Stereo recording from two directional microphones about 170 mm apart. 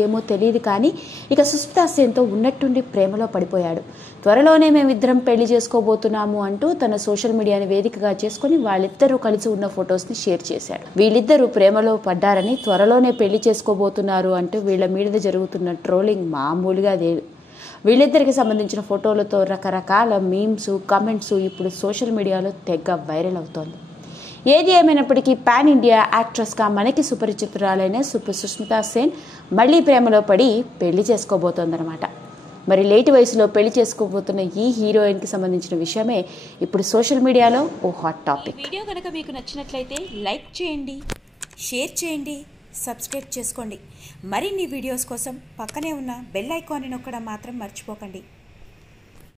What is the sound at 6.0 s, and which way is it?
A woman's voice, 5° left (ahead or behind).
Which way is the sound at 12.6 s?
20° right (ahead or behind).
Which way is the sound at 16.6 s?
15° left (ahead or behind).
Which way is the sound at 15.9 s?
5° left (ahead or behind).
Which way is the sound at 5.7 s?
10° right (ahead or behind).